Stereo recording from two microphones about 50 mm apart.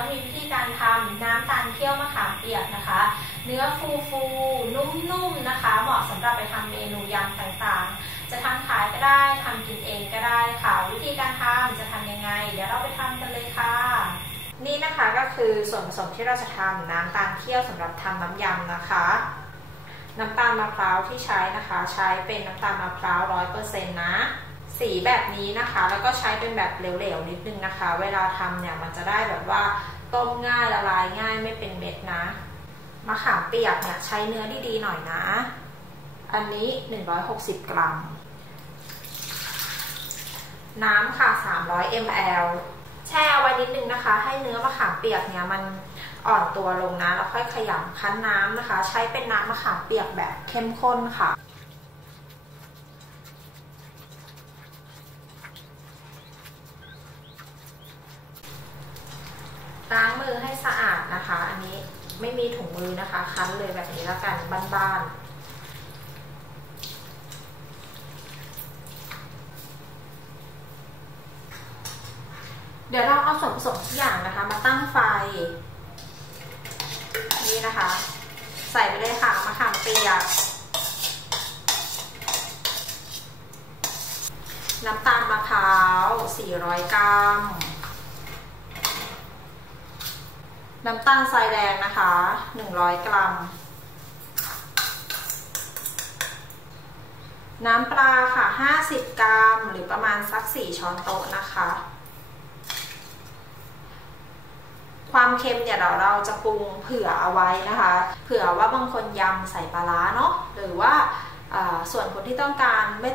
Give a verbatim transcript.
มีวิธีการทำน้ำตาลเคี่ยวมะขามเปียกนะคะเนื้อฟูฟูนุ่มๆนะคะเหมาะสำหรับไปทำเมนูยำต่างๆจะทำขายก็ได้ทำกินเองก็ได้ค่ะวิธีการทำจะทำยังไงเดี๋ยวเราไปทำกันเลยค่ะนี่นะคะก็คือส่วนผสมที่เราจะทำน้ำตาลเคี่ยวสำหรับทำน้ำยำนะคะน้ำตาลมะพร้าวที่ใช้นะคะใช้เป็นน้ำตาลมะพร้าวร้อยเปอร์เซ็นต์นะสีแบบนี้นะคะแล้วก็ใช้เป็นแบบเหลวๆนิดนึงนะคะเวลาทำเนี่ยมันจะได้แบบว่าต้มง่ายละลายง่ายไม่เป็นเม็ดนะมะขามเปียกเนี่ยใช้เนื้อดีๆหน่อยนะอันนี้หนึ่งร้อยหกสิบกรัมน้ำค่ะสามร้อยมิลลิลิตรแช่เอาไว้นิดนึงนะคะให้เนื้อมะขามเปียกเนี่ยมันอ่อนตัวลงนะแล้วค่อยขยำคั้นน้ำนะคะใช้เป็นน้ำมะขามเปียกแบบเข้มข้นค่ะล้างมือให้สะอาดนะคะอันนี้ไม่มีถุงมือนะคะคั้นเลยแบบนี้แล้วกันบ้านๆเดี๋ยวเราเอาส่วนผสมทุกอย่างนะคะมาตั้งไฟนี่นะคะใส่ไปเลยค่ะมะขามเปียกน้ำตาลมะพร้าวสี่ร้อยกรัมน้ำตาลทรายแดงนะคะหนึ่งร้อยกรัมน้ำปลาค่ะห้าสิบกรัมหรือประมาณสักสี่ช้อนโต๊ะนะคะความเค็มเนี่ยเราเราจะปรุงเผื่อเอาไว้นะคะเผื่อว่าบางคนยำใส่ปลาร้าเนาะหรือว่าส่วนคนที่ต้องการไม่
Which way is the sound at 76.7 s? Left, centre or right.
Centre.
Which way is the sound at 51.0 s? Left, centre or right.
Right.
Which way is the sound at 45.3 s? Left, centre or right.
Right.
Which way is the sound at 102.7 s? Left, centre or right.
Centre.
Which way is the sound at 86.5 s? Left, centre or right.
Centre.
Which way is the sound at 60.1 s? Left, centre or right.
Right.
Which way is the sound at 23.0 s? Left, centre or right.
Right.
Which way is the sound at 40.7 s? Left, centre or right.
Right.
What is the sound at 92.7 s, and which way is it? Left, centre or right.
A woman's voice, centre.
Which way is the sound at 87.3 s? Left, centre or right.
Centre.